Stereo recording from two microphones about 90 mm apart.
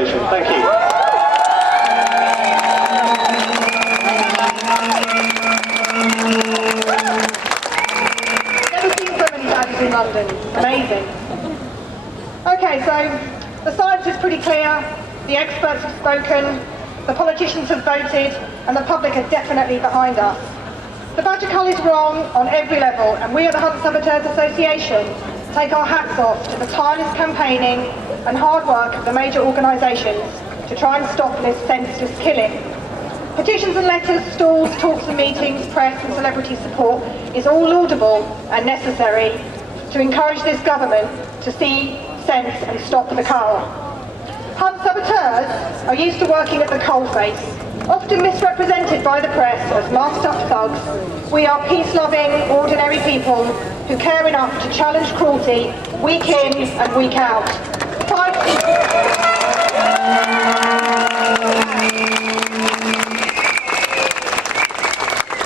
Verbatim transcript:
Thank you. Never seen so many badges in London. Amazing. Okay, so the science is pretty clear, the experts have spoken, the politicians have voted, and the public are definitely behind us. The badger cull is wrong on every level, and we at the Hunt Saboteurs Association take our hats off to the tireless campaigning and hard work of the major organisations to try and stop this senseless killing. Petitions and letters, stalls, talks and meetings, press and celebrity support is all laudable and necessary to encourage this government to see sense and stop the cull. Hunt saboteurs are used to working at the coalface, often misrepresented by the press as masked up thugs. We are peace-loving, ordinary people who care enough to challenge cruelty week in and week out. Fight,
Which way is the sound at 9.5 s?
20° left (ahead or behind).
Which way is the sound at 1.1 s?
5° left (ahead or behind).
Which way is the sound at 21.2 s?
25° left (ahead or behind).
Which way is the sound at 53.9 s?
25° left (ahead or behind).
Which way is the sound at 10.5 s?
5° left (ahead or behind).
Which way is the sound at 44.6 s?
25° left (ahead or behind).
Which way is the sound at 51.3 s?
30° left (ahead or behind).